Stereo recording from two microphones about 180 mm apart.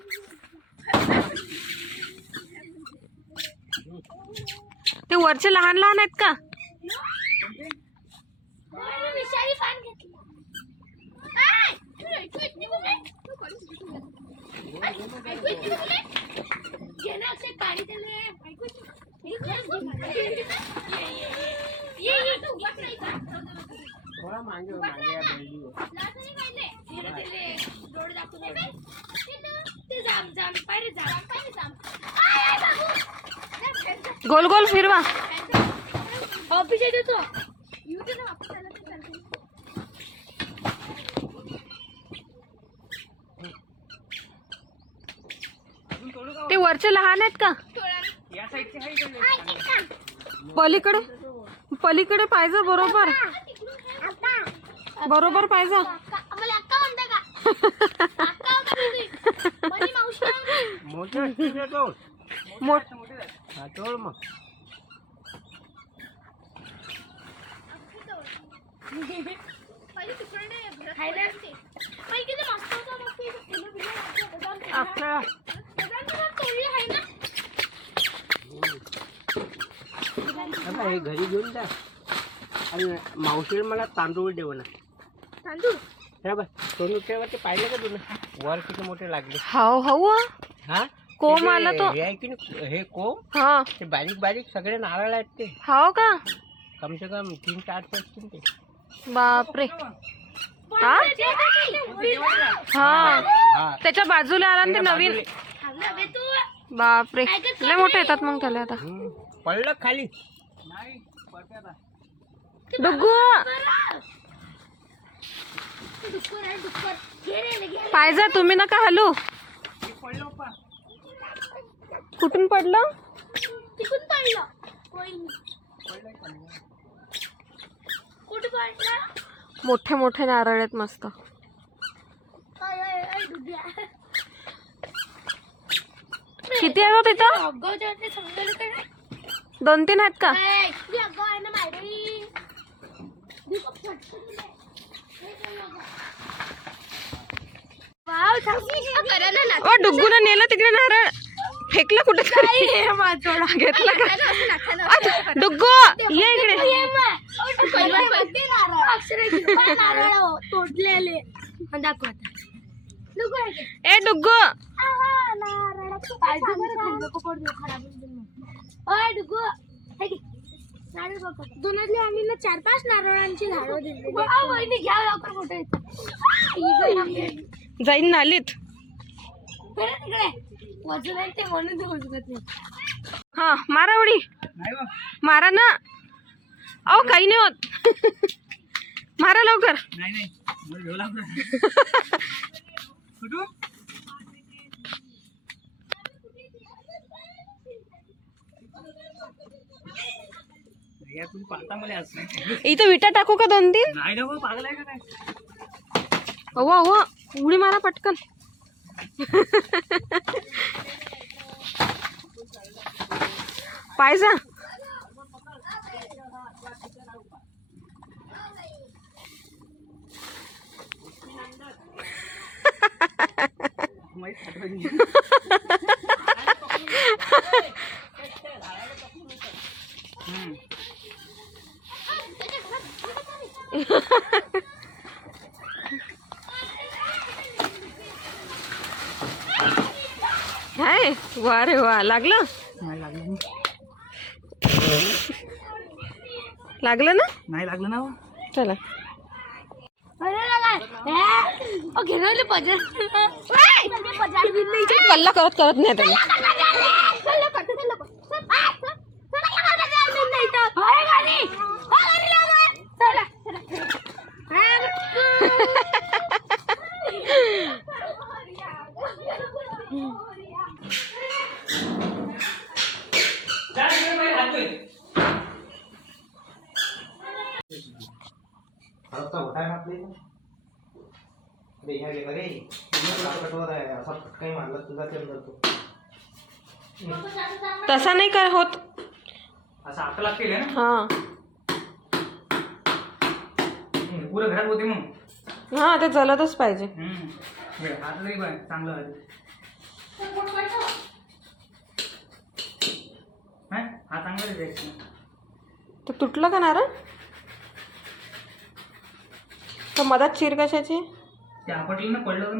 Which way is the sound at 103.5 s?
25° right (ahead or behind).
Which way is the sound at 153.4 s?
20° left (ahead or behind).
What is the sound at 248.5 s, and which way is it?
Speech, 40° left (ahead or behind).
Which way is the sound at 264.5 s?
70° left (ahead or behind).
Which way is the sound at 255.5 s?
40° left (ahead or behind).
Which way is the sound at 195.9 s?
45° right (ahead or behind).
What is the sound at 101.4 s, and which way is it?
Speech, 20° left (ahead or behind).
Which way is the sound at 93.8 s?
25° right (ahead or behind).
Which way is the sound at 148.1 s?
Centre (ahead or behind).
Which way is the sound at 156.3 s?
5° left (ahead or behind).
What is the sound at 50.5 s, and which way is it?
A woman's voice, 25° right (ahead or behind).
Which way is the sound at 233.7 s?
30° left (ahead or behind).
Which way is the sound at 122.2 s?
10° left (ahead or behind).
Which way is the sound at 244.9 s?
40° left (ahead or behind).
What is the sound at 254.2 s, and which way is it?
Speech, 5° right (ahead or behind).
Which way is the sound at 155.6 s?
15° left (ahead or behind).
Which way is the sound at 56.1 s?
20° left (ahead or behind).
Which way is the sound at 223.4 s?
10° left (ahead or behind).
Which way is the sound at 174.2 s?
15° left (ahead or behind).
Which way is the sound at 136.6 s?
10° right (ahead or behind).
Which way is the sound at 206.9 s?
20° left (ahead or behind).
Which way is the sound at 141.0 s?
25° left (ahead or behind).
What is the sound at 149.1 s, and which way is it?
A woman's voice, 60° right (ahead or behind).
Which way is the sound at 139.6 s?
10° right (ahead or behind).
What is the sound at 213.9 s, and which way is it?
Speech, 10° left (ahead or behind).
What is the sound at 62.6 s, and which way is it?
Speech, 15° right (ahead or behind).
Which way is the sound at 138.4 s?
40° right (ahead or behind).